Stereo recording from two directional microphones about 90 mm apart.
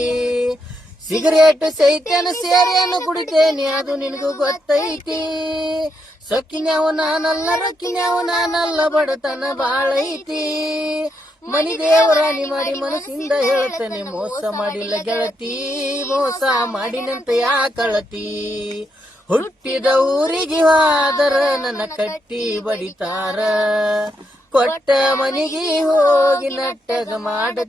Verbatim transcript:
Cigarette ಸೈತೇನ ಸೇರೇನು ಕುಡಿತೇನೆ ಅದು ನಿನಗೂ ಗೊತ್ತೈತಿ. ಸೊಕ್ಕಿನ್ಯಾವ ನಾನಲ್ಲ ರೊಕ್ಕಿನ್ಯಾವ ನಾನಲ್ಲ ಬಡತನ ಬಾಳೈತಿ. ಮನಿ ದೇವರಾಣಿ ಮಾಡಿ ಮನಸ್ಸಿಂದ ಹೇಳ್ತಾನೆ ಮೋಸ ಮಾಡಿಲ್ಲ ಗೆಳತಿ, ಮೋಸ ಮಾಡಿನಂತ ಯಾಕಳತಿ. ಹುಟ್ಟಿದ ಊರಿಗೆ ಹೋದರ ನನ್ನ ಕಟ್ಟಿ ಬಡಿತಾರ, ಕೊಟ್ಟ ಮನಿಗೆ ಹೋಗಿ ನಟ್ಟಗ ಮಾಡ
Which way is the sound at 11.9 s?
35° left (ahead or behind).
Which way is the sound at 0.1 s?
5° right (ahead or behind).